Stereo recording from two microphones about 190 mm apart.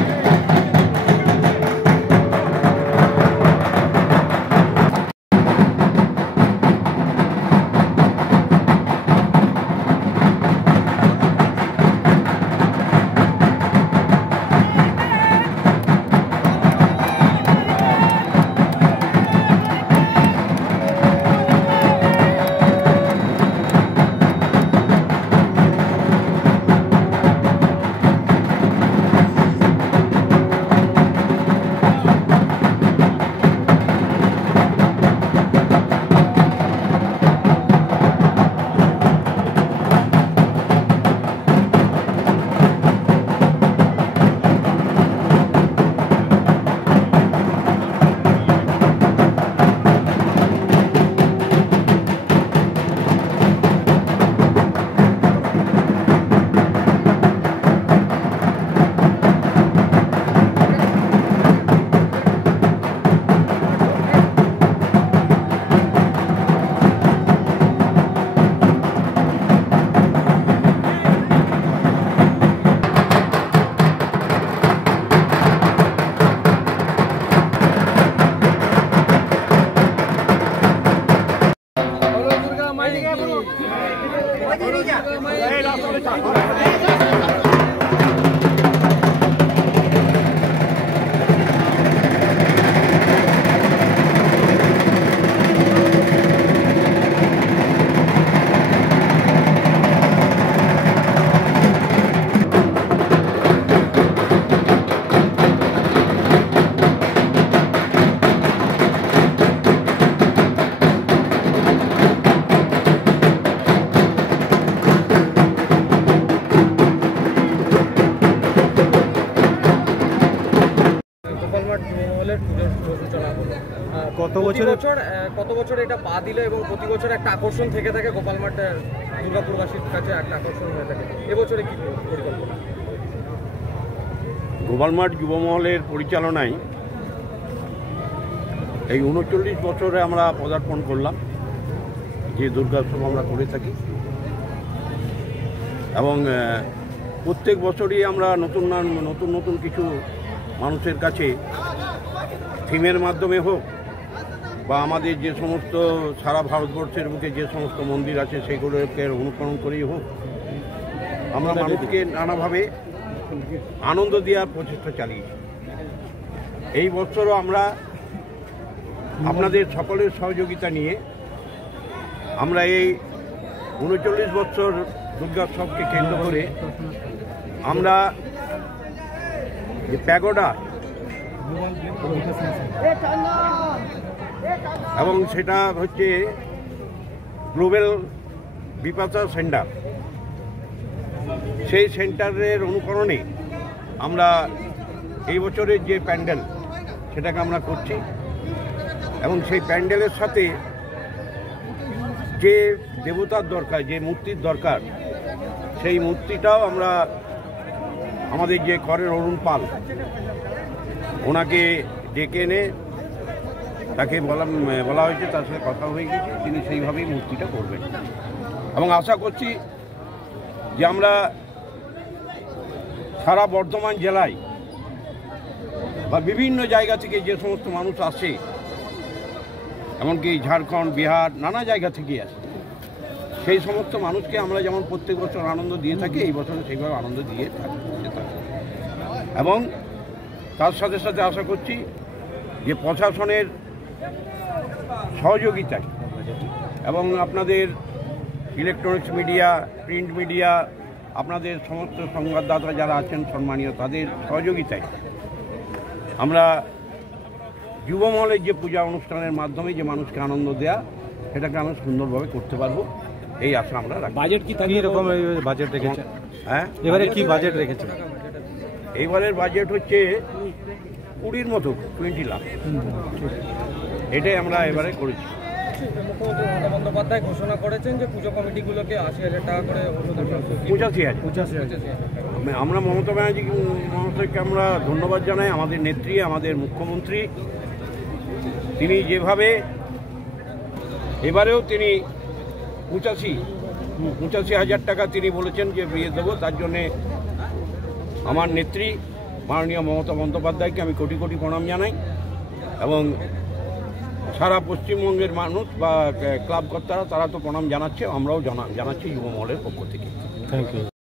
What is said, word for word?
কত বছর কত বছর এটা পা দিল এবং প্রতি বছর একটা আকর্ষণ থেকে থাকে গোপালমাঠ দুর্গাপুরবাসীর কাছে একটা আকর্ষণ হয়ে থাকে। এবছরে কি পরিকল্পনা? গোপালমাঠ যুব মহলের পরিচালনায় এই উনচল্লিশ বছরে আমরা পদার্পণ করলাম, যে দুর্গোৎসব আমরা করে থাকি এবং প্রত্যেক বছরই আমরা নতুন নতুন নতুন কিছু মানুষের কাছে থিমের মাধ্যমে হোক বা আমাদের যে সমস্ত সারা ভারতবর্ষের বুকে যে সমস্ত মন্দির আছে সেগুলোকে অনুকরণ করেই হোক আমরা মানুষকে নানাভাবে আনন্দ দেওয়ার প্রচেষ্টা চালিয়েছি। এই বছরও আমরা আপনাদের সকলের সহযোগিতা নিয়ে আমরা এই উনচল্লিশ বছর দুর্গোৎসবকে কেন্দ্র করে আমরা যে প্যাগোডা এবং সেটা হচ্ছে গ্লোবাল বিপাশা সেন্টার, সেই সেন্টারের অনুকরণে আমরা এই বছরের যে প্যান্ডেল সেটাকে আমরা করছি এবং সেই প্যান্ডেলের সাথে যে দেবতার দরকার, যে মূর্তির দরকার, সেই মূর্তিটাও আমরা আমাদের যে করের অরুণ পাল ওনাকে ডেকে এনে তাকে বলা বলা হয়েছে, তার সাথে কথা হয়ে গেছে, তিনি সেইভাবেই মূর্তিটা করবেন এবং আশা করছি যে আমরা সারা বর্ধমান জেলায় বা বিভিন্ন জায়গা থেকে যে সমস্ত মানুষ আসে, এমনকি ঝাড়খণ্ড, বিহার, নানা জায়গা থেকে আসে, সেই সমস্ত মানুষকে আমরা যেমন প্রত্যেক বছর আনন্দ দিয়ে থাকি, এই বছর সেইভাবে আনন্দ দিয়ে থাকি এবং তার সাথে সাথে আশা করছি যে প্রশাসনের সহযোগিতায় এবং আপনাদের ইলেকট্রনিক্স মিডিয়া, প্রিন্ট মিডিয়া, আপনাদের সমস্ত সংবাদদাতা যারা আছেন সম্মানীয়, তাদের সহযোগিতায় আমরা যুবমহলের যে পূজা অনুষ্ঠানের মাধ্যমে যে মানুষকে আনন্দ দেয়া, সেটাকে আমরা সুন্দরভাবে করতে পারবো এই আশা আমরা রাখি। বাজেট কি কী রকম বাজেট রেখেছে? হ্যাঁ, এবারে কি বাজেট রেখেছে? এইবারের বাজেট হচ্ছে কুড়ির মতো, টোয়েন্টি লাখ, এটাই আমরা এবারে করেছি। মমতা বন্দ্যোপাধ্যায় ঘোষণা করেছেন যে পুজো কমিটিগুলোকে আশি হাজার টাকা করে পঁচাশি হাজার পঁচাশি হাজার আমরা মমতা ব্যানার্জি মমতাকে আমরা ধন্যবাদ জানাই। আমাদের নেত্রী, আমাদের মুখ্যমন্ত্রী, তিনি যেভাবে এবারেও তিনি পঁচাশি পঁচাশি হাজার টাকা তিনি বলেছেন যে বিয়ে দেবো, তার জন্যে আমার নেত্রী মাননীয় মমতা বন্দ্যোপাধ্যায়কে আমি কোটি কোটি প্রণাম জানাই এবং সারা পশ্চিমবঙ্গের মানুষ বা ক্লাব কর্তারা তারা তো প্রণাম জানাচ্ছে, আমরাও জানা জানাচ্ছি যুব মহলের পক্ষ থেকে। Thank you.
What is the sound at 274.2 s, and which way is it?
Speech, 10° left (ahead or behind).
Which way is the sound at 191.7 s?
5° left (ahead or behind).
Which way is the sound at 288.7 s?
15° left (ahead or behind).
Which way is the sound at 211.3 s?
10° left (ahead or behind).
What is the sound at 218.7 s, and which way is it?
Speech, 5° left (ahead or behind).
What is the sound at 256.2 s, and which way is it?
A man's voice, 20° left (ahead or behind).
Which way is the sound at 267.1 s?
10° right (ahead or behind).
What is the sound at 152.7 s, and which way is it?
A man's voice, 10° left (ahead or behind).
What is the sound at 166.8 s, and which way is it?
A man's voice, 10° left (ahead or behind).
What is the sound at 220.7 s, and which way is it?
Speech, 15° left (ahead or behind).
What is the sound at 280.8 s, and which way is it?
Speech, 15° left (ahead or behind).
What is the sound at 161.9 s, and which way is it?
A man's voice, 10° left (ahead or behind).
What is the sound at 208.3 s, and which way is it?
A man's voice, 15° left (ahead or behind).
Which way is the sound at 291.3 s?
5° left (ahead or behind).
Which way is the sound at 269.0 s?
10° left (ahead or behind).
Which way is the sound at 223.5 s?
Centre (ahead or behind).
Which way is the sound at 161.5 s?
25° left (ahead or behind).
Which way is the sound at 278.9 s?
75° left (ahead or behind).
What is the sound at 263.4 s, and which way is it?
Speech, 15° left (ahead or behind).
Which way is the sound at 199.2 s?
10° left (ahead or behind).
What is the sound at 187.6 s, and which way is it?
Speech, 10° left (ahead or behind).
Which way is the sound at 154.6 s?
5° left (ahead or behind).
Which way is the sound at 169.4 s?
15° left (ahead or behind).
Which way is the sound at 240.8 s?
10° left (ahead or behind).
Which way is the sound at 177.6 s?
10° left (ahead or behind).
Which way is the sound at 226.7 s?
10° left (ahead or behind).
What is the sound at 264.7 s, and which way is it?
A man's voice, 10° right (ahead or behind).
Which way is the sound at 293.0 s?
10° left (ahead or behind).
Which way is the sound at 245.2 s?
15° left (ahead or behind).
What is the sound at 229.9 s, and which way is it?
Speech, 5° left (ahead or behind).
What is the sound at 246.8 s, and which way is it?
A man's voice, 20° left (ahead or behind).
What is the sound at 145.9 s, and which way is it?
A man's voice, 10° left (ahead or behind).